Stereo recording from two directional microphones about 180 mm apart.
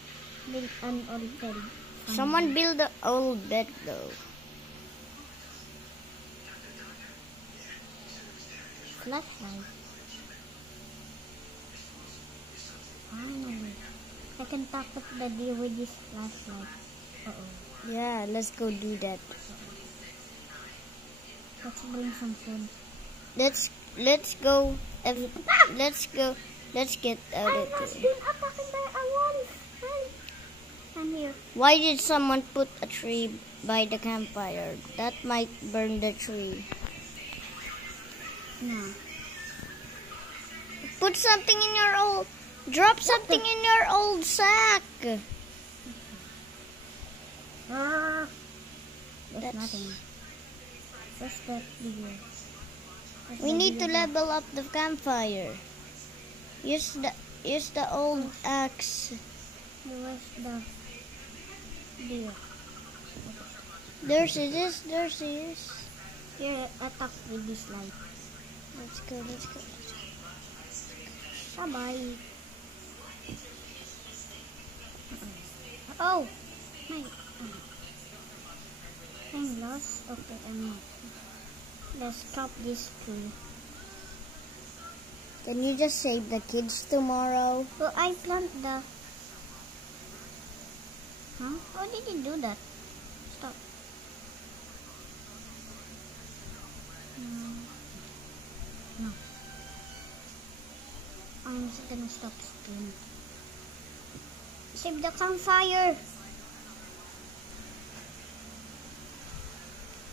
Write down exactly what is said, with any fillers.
Someone build the old bed though. Flashlight. Finally, I can talk to the deer with this flashlight. Uh oh. Yeah, let's go do that. Let's bring some food. Let's let's go. Let's go. Let's get out of here. I'm here. Why did someone put a tree by the campfire? That might burn the tree. No. Put something in your old. Drop something in your old sack. Uh, there's That's, nothing. Just that video. Just we need to level up the campfire. Use the use the old axe. Where's the deer? There's it is. There's it is. Here, attack with this light. Let's go. Let's go. Bye bye. Oh, my. I'm lost. Okay, I'm not. Let's stop this tree. Can you just save the kids tomorrow? Well, I plant the. Huh? How did you do that? Stop. No. No. I'm just gonna stop screen. Save the campfire.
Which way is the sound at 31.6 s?
5° left (ahead or behind).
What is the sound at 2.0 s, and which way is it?
Speech, 10° left (ahead or behind).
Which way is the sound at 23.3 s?
15° left (ahead or behind).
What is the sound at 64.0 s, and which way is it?
A woman's voice, 15° left (ahead or behind).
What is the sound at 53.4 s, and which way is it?
A woman's voice, 15° left (ahead or behind).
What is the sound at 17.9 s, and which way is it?
Speech, 15° left (ahead or behind).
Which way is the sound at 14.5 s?
20° right (ahead or behind).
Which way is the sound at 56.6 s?
15° left (ahead or behind).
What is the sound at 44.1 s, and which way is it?
Child singing, 15° left (ahead or behind).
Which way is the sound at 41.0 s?
15° left (ahead or behind).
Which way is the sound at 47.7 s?
20° right (ahead or behind).